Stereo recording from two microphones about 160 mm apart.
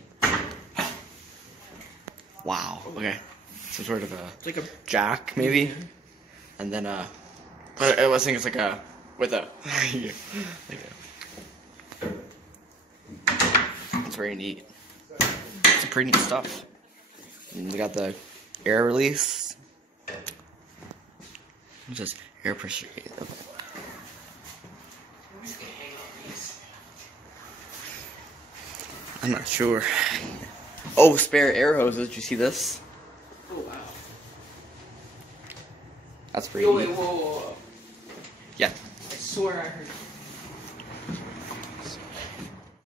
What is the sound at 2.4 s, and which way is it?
Speech, centre (ahead or behind).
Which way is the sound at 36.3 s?
20° right (ahead or behind).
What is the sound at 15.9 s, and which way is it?
Speech, centre (ahead or behind).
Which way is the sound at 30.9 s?
15° left (ahead or behind).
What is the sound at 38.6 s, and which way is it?
Speech, centre (ahead or behind).